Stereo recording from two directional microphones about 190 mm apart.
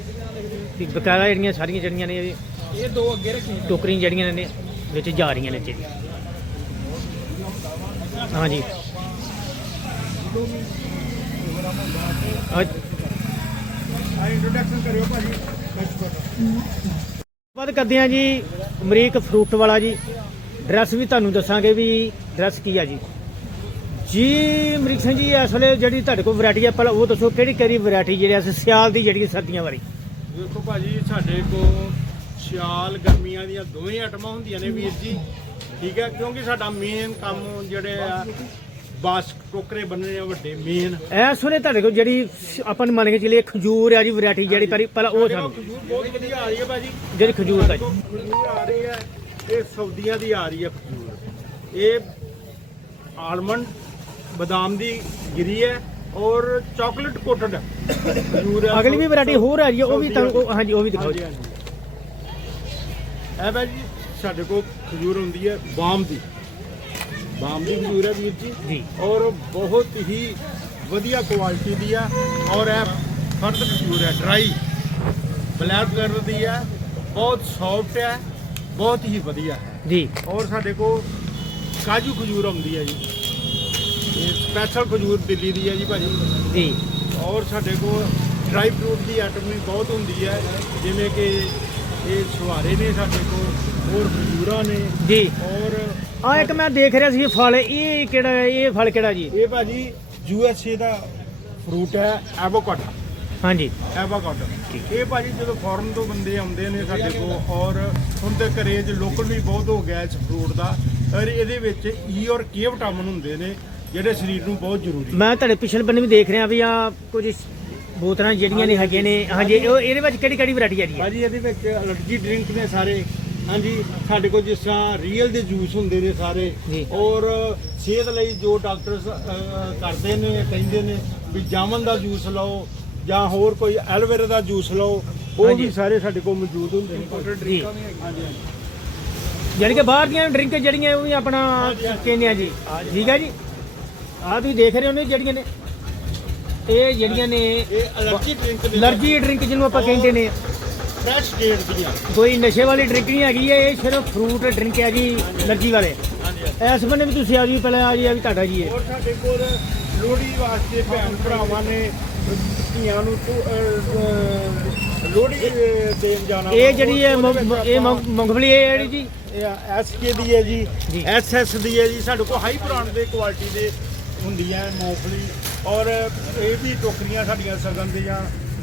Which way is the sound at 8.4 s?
10° left (ahead or behind).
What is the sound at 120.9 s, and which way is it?
Speech, 50° right (ahead or behind).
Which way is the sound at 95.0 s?
10° left (ahead or behind).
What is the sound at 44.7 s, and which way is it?
Speech, 10° left (ahead or behind).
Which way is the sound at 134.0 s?
25° right (ahead or behind).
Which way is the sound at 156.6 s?
20° left (ahead or behind).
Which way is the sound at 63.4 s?
10° left (ahead or behind).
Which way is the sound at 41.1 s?
10° left (ahead or behind).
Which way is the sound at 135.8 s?
Centre (ahead or behind).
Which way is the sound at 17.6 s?
5° left (ahead or behind).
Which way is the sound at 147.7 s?
30° left (ahead or behind).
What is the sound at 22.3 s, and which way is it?
Speech, 15° left (ahead or behind).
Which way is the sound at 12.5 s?
5° left (ahead or behind).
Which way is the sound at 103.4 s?
10° left (ahead or behind).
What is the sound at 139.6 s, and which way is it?
Speech, 10° left (ahead or behind).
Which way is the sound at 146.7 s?
15° left (ahead or behind).